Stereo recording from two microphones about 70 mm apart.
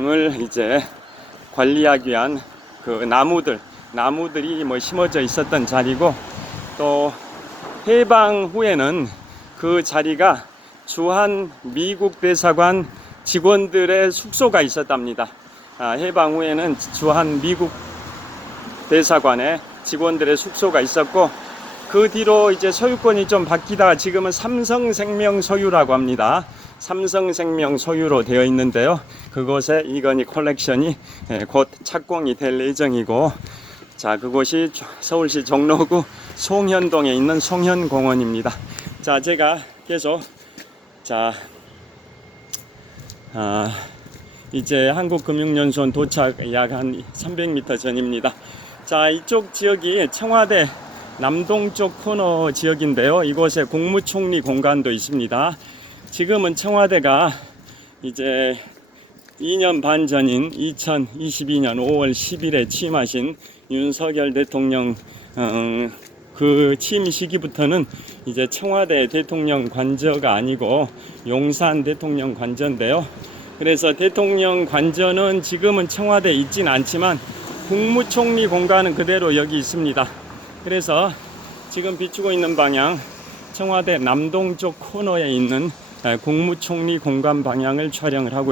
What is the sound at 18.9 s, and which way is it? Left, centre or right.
Speech, centre.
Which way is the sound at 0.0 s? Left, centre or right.
Centre.